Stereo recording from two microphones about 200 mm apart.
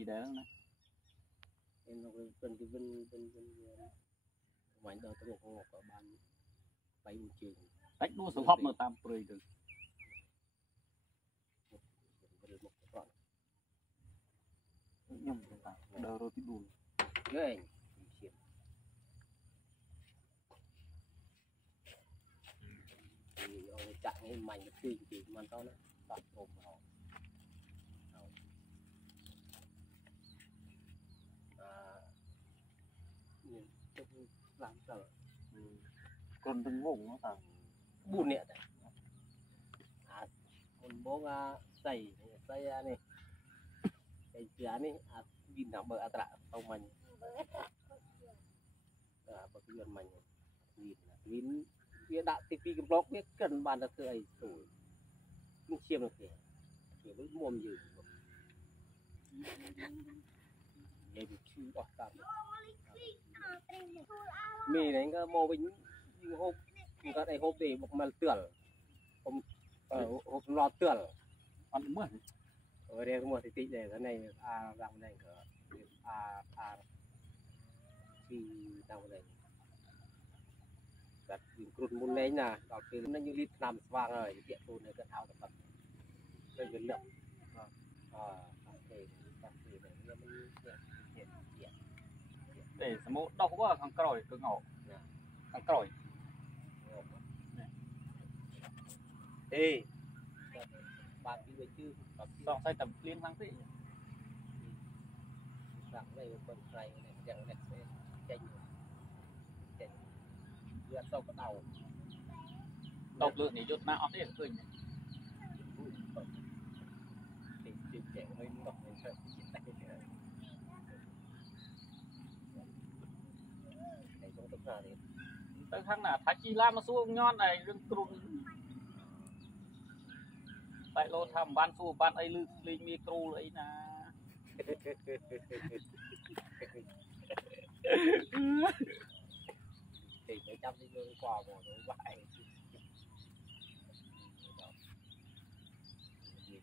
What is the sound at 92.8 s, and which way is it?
Speech, 20° right (ahead or behind).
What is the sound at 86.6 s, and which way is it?
Speech, 10° right (ahead or behind).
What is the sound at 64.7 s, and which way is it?
Speech, 10° right (ahead or behind).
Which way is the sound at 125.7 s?
20° right (ahead or behind).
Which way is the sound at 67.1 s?
10° right (ahead or behind).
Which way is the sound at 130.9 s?
15° right (ahead or behind).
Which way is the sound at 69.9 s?
15° right (ahead or behind).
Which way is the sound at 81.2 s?
10° right (ahead or behind).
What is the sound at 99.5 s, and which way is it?
Speech, 5° right (ahead or behind).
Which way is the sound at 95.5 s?
15° right (ahead or behind).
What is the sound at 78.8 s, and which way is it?
Speech, 10° right (ahead or behind).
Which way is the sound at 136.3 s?
5° right (ahead or behind).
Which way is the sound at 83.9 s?
10° right (ahead or behind).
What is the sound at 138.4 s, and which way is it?
A man's voice, 15° right (ahead or behind).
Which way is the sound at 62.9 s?
5° right (ahead or behind).